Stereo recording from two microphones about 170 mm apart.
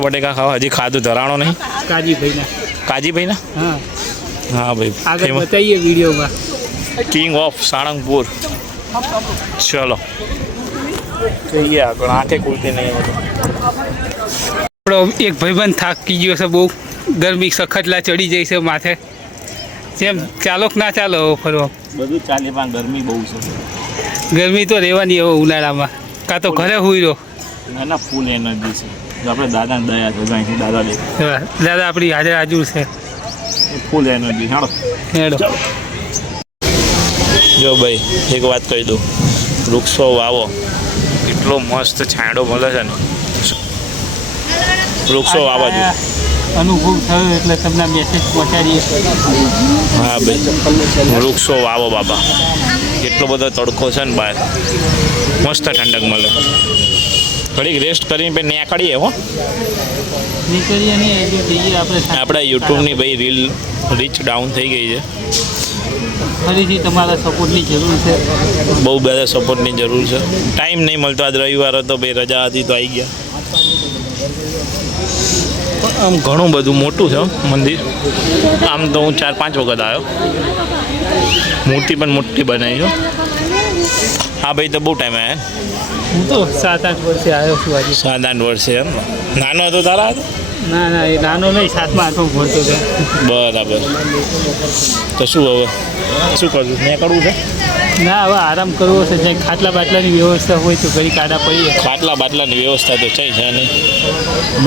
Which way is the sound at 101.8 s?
40° right (ahead or behind).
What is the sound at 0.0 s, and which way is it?
Speech, 15° right (ahead or behind).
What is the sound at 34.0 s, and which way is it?
Speech, 20° right (ahead or behind).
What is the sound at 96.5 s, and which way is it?
Speech, 65° right (ahead or behind).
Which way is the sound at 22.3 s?
35° right (ahead or behind).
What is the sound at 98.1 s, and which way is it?
Speech, 20° right (ahead or behind).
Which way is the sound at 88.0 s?
55° right (ahead or behind).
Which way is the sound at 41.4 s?
10° right (ahead or behind).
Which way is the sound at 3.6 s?
30° right (ahead or behind).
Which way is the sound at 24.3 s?
5° right (ahead or behind).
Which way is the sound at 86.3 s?
30° right (ahead or behind).